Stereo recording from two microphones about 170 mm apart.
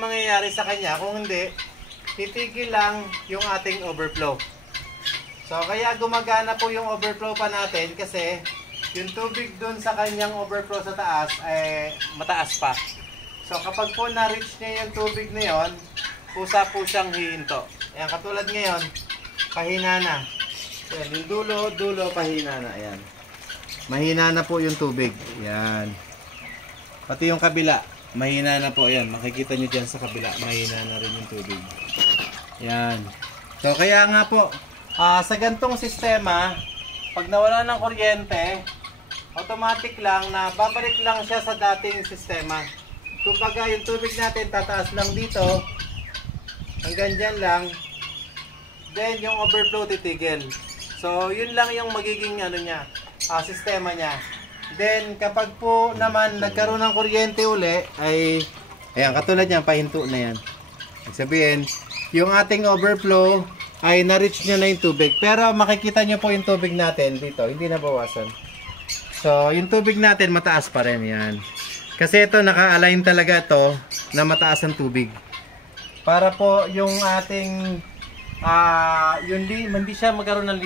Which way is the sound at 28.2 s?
65° left (ahead or behind).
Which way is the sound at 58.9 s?
50° left (ahead or behind).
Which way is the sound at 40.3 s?
5° left (ahead or behind).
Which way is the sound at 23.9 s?
25° left (ahead or behind).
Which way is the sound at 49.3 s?
20° left (ahead or behind).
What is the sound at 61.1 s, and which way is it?
A man's voice, 60° left (ahead or behind).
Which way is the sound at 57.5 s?
30° left (ahead or behind).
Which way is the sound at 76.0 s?
30° left (ahead or behind).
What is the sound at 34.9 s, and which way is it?
Speech, 30° left (ahead or behind).